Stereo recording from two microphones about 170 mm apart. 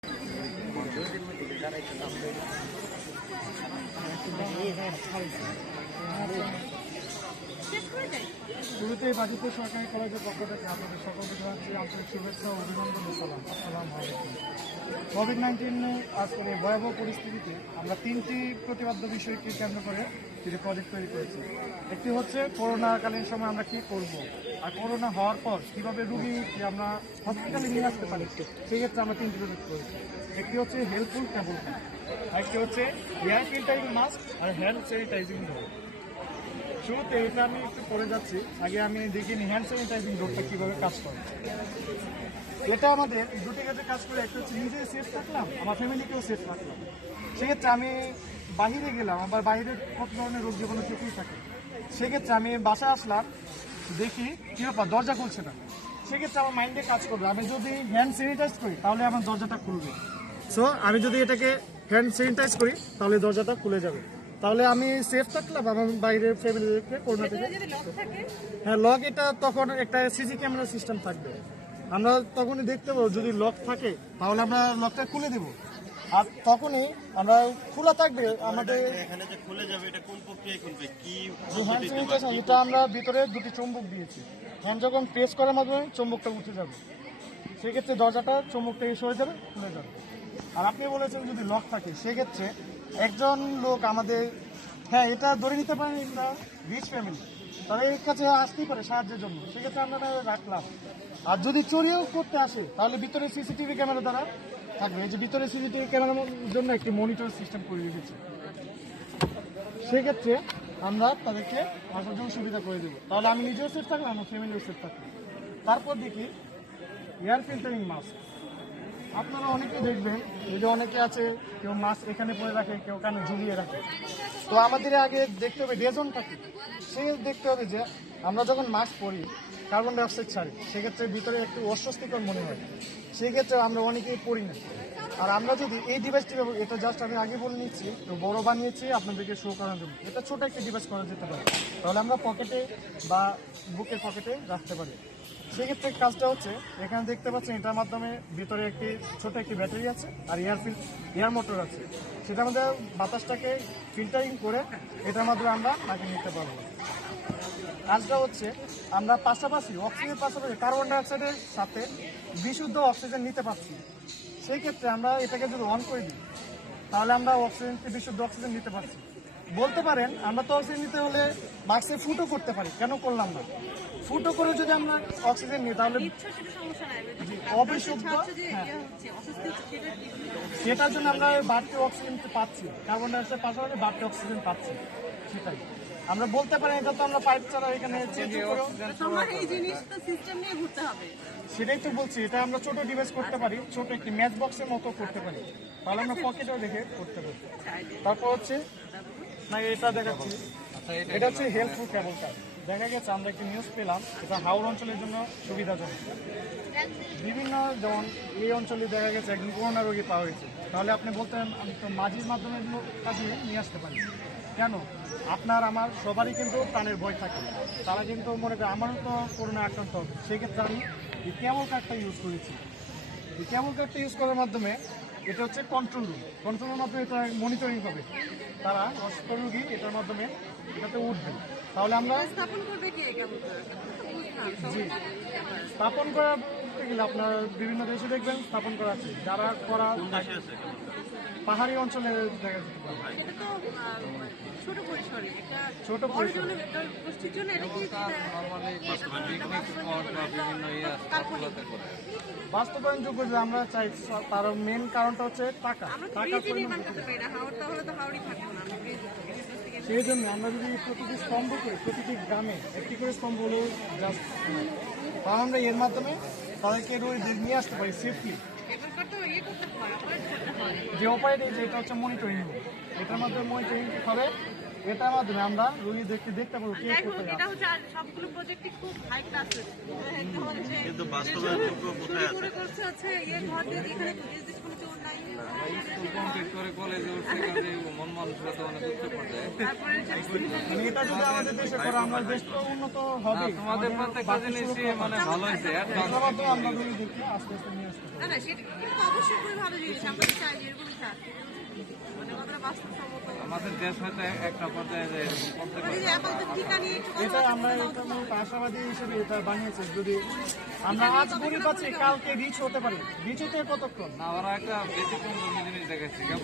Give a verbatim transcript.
শুরুতেই বাজিপুর সরকারি কলেজের পক্ষ থেকে আপনাদের সকলকে জানাচ্ছি আন্তরিক শুভেচ্ছা ও অভিনন্দন ও সালাম। আসসালামু আলাইকুম। কোভিড নাইন্টিনের আজকের এই ভয়াবহ পরিস্থিতিতে আমরা তিনটি প্রতিপাদ্য বিষয়কে কেন্দ্র করে কিছু প্রজেক্ট তৈরি করেছি। একটি হচ্ছে করোনাকালীন সময় আমরা কী করব, আর করোনা হওয়ার পর কীভাবে রুগীকে আমরা হসপিটালে নিয়ে আসতে পারি, সেই ক্ষেত্রে আমরা তিনটি প্রজেক্ট করেছি। একটি হচ্ছে হেল্পফুল টেবল ফ্যান, আরেকটি হচ্ছে এয়ার ফিল্টারিং মাস্ক, আর হ্যান্ড স্যানিটাইজিং ডোর। শুরুতে এটা আমি একটু করে যাচ্ছি, আগে আমি দেখিনি হ্যান্ড স্যানিটাইজিং ডোরটা কীভাবে কাজ করে। এটা আমাদের দুটি কাজে কাজ করে, একটা হচ্ছে নিজে সেফ থাকলাম, আমার ফ্যামিলিকেও সেফ রাখলাম। সেক্ষেত্রে আমি বাহিরে গেলাম, আবার বাইরে কত ধরনের রোগ জীবাণু থেকেই থাকে। সেক্ষেত্রে আমি বাসায় আসলাম, দেখি কী ব্যাপার দরজা খুলছে না। সেক্ষেত্রে আমার মাইন্ডে কাজ করবে, আমি যদি হ্যান্ড স্যানিটাইজ করি তাহলে আমার দরজাটা খুলবে। সো আমি যদি এটাকে হ্যান্ড স্যানিটাইজ করি তাহলে দরজাটা খুলে যাবে, তাহলে আমি সেফ থাকলাম, আমার বাইরের ফ্যামিলিকে করোনা থেকে। হ্যাঁ, লক এটা তখন একটা সিসি ক্যামেরা সিস্টেম থাকবে, আমরা তখনই দেখতে পাবো। যদি লক থাকে তাহলে আমরা লকটা খুলে দেবো, আর তখনই আমরা খোলা থাকবে আমাদের এখানে যে খুলে যাবে। এটা কোন প্রক্রিয়ায় খুলবে, কি হ্যান্ড স্যানিটাইজার? এটা আমরা ভিতরে দুটি চুম্বক দিয়েছি, হ্যান্ড যখন প্রেস করার মাধ্যমে চুম্বকটা উঠে যাবে, সেক্ষেত্রে দরজাটা চুম্বকটা এসে হয়ে যাবে, খুলে যাবে। আর আপনি বলেছেন যদি লক থাকে, সেক্ষেত্রে একজন লোক আমাদের, হ্যাঁ এটা ধরে নিতে পারেন আমরা রিচ ফ্যামিলি, তারা এর কাছে আসতেই পারে সাহায্যের জন্য, সেক্ষেত্রে আমরা রাখলাম। আর যদি চুরিও করতে আসে তাহলে ভিতরে সিসিটিভি ক্যামেরা দ্বারা থাকবে। এই যে ভিতরে সিসিটিভি ক্যামেরার জন্য একটি মনিটর সিস্টেম করে রেখেছি, সেক্ষেত্রে আমরা তাদেরকে আসার জন্য সুবিধা করে দেবো, তাহলে আমি নিজেও সেফ থাকলাম, আমার ফ্যামিলিও সেফ থাকলাম। তারপর দেখি এয়ার ফিল্টারিং মাস্ক। আপনারা অনেকে দেখবেন যদি অনেকে আছে কেউ মাস্ক এখানে পরে রাখে, কেউ কানে ঝুলিয়ে রাখে। তো আমাদের আগে দেখতে হবে রেজনটাকে, সে দেখতে হবে যে আমরা যখন মাস্ক পরি কার্বন ডাইঅক্সাইড ছাড়ি, সেক্ষেত্রে ভিতরে একটু অস্বস্তিকর মনে হয়, সেক্ষেত্রে আমরা অনেকেই পরি না। আর আমরা যদি এই ডিভাইসটি, এটা জাস্ট আমি আগে বলে নিচ্ছি, তো বড় বানিয়েছি আপনাদেরকে শো করার জন্য। এটা ছোট একটা ডিভাইস করা যেতে পারে, তাহলে আমরা পকেটে বা বুকের পকেটে রাখতে পারি। সেক্ষেত্রে কাজটা হচ্ছে এখানে দেখতে পাচ্ছেন, এটার মাধ্যমে ভিতরে একটি ছোট একটি ব্যাটারি আছে আর এয়ার ফিল এয়ার মোটর আছে, সেটা আমাদের বাতাসটাকে ফিল্টারিং করে এটার মাধ্যমে আমরা নাকি নিতে পারবো। কাজটা হচ্ছে আমরা পাশাপাশি অক্সিজেনের পাশাপাশি কার্বন ডাইঅক্সাইডের সাথে বিশুদ্ধ অক্সিজেন নিতে পারছি। সেই ক্ষেত্রে আমরা এটাকে যদি অন করে দিই তাহলে আমরা অক্সিজেন বিশুদ্ধ অক্সিজেন নিতে পারছি। বলতে পারেন আমরা তো অক্সিজেন নিতে হলে মাস্কে ফুটও করতে পারি, কেন করলাম না? ফুটো করে যদি আমরা অক্সিজেন নিই তাহলে অবিশুদ্ধ, সেটার জন্য আমরা বাড়তি অক্সিজেন পাচ্ছি, কার্বন ডাইঅক্সাইড পাশাপাশি বাড়তি অক্সিজেন পাচ্ছি। সেটাই আমরা বলতে পারি, এটা তো আমরা পাইপ ছাড়া এখানে সেটাই তো বলছি। এটা আমরা ছোট ডিভাইস করতে পারি, ছোট একটি ম্যাচ বক্সের মতো করতে পারি, তাহলে আমরা পকেটেও দেখে করতে পারি। তারপর হচ্ছে না এটা দেখাচ্ছি, এটা হচ্ছে হেল্পফুল কেবল কার। দেখা গেছে আমরা একটি নিউজ পেলাম, এটা হাওড় অঞ্চলের জন্য সুবিধাজনক। বিভিন্ন যেমন এই অঞ্চলে দেখা গেছে একজন করোনা রোগী পাওয়া হয়েছে, তাহলে আপনি বলতেন আমি তো মাঝির মাধ্যমে কাছে নিয়ে আসতে পারি। কেন? আপনার আমার সবারই কিন্তু প্রাণের ভয় থাকে, তারা কিন্তু মনে করে আমারও তো করোনা আক্রান্ত হবে, সেক্ষেত্রে আমি এই কেবল কার্ডটা ইউজ করেছি। এই কেবল কার্ডটা ইউজ করার মাধ্যমে এটা হচ্ছে কন্ট্রোল রুম, কন্ট্রোলের মাধ্যমে এটা মনিটরিং হবে, তারা অসুস্থ রোগী এটার মাধ্যমে এটাতে উঠবে। তাহলে আমরা জি স্থাপন করা গেলে আপনার বিভিন্ন দেশে দেখবেন স্থাপন করা আছে, যারা করা পাহাড়ি অঞ্চলে দেখা যেতে পারে ছোট পরিসরে। বাস্তবায়ন যোগ্য যে আমরা চাই, তার মেন কারণটা হচ্ছে টাকা টাকার পরিমাণ। সেই জন্য আমরা যদি প্রতিটি স্তম্ভ করে প্রতিটি গ্রামে একটি করে স্তম্ভ হলেও জাস্ট, তাহলে আমরা এর মাধ্যমে তাদেরকে নিয়ে আসতে পারি সেফলি। যে উপায়টা এটা হচ্ছে মনিটরিং, এটার মাধ্যমে মনিটরিং করে, এটার মাধ্যমে আমরা রোগী দেখতে দেখতে পাবো কে কোথায় আছে। এটা হচ্ছে সবগুলো প্রজেক্টই খুব হাই ক্লাস কিন্তু বাস্তবায়নযোগ্য কোথায় আছে করছে আছে এই ঘর দিয়ে এখানে রেজিস্ট্রেশন করতে অনলাইন স্কুল কমপ্লিট করে কলেজে উঠছে, কাজে মন মানুষরা তো অনেক উচ্চ পর্যায়ে। মানে এটা যদি আমাদের দেশে করা, আমরা দেশ তো উন্নত হবে। আমাদের প্রত্যেকটা জিনিসই মানে ভালো হইছে, আর তারপর তো আমরা রোগী দেখতে আস্তে আস্তে নিয়ে আসতে পারি। না না সেটা অবশ্যই খুব ভালো জিনিস, আমরা চাই এরকমই থাক, মানে আমাদের বাস্তবসম্মত আমাদের দেশ হয়তো একটা পর্যায়ে এটা আমরা আশাবাদী হিসেবে এটা বানিয়েছে। যদি আমরা আজ গরিব আছি, কালকে রিচ হতে পারি। রিচ হতে কতক্ষণ না, ওরা একটা ব্যতিক্রম জিনিস দেখেছি।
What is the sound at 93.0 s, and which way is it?
Speech, 15° left (ahead or behind).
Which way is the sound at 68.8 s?
10° right (ahead or behind).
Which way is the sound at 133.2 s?
20° left (ahead or behind).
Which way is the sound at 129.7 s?
20° left (ahead or behind).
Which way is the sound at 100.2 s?
25° left (ahead or behind).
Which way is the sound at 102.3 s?
30° left (ahead or behind).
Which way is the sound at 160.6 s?
15° left (ahead or behind).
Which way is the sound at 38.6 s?
60° left (ahead or behind).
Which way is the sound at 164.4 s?
20° left (ahead or behind).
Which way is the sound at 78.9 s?
15° right (ahead or behind).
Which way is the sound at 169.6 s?
15° left (ahead or behind).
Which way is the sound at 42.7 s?
25° left (ahead or behind).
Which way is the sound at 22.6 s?
5° right (ahead or behind).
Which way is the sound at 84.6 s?
30° left (ahead or behind).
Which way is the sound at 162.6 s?
15° left (ahead or behind).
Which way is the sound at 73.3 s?
Centre (ahead or behind).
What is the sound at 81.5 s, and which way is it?
Speech, 30° left (ahead or behind).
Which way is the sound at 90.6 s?
20° left (ahead or behind).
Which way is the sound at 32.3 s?
50° left (ahead or behind).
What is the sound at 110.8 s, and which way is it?
Speech, 30° left (ahead or behind).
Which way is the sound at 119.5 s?
25° left (ahead or behind).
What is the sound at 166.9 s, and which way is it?
A man's voice, 20° left (ahead or behind).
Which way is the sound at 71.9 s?
10° right (ahead or behind).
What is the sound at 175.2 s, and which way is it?
Speech, 10° left (ahead or behind).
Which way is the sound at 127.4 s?
30° left (ahead or behind).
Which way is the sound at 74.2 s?
20° left (ahead or behind).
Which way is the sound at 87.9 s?
25° left (ahead or behind).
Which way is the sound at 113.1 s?
35° left (ahead or behind).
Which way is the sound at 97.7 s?
20° left (ahead or behind).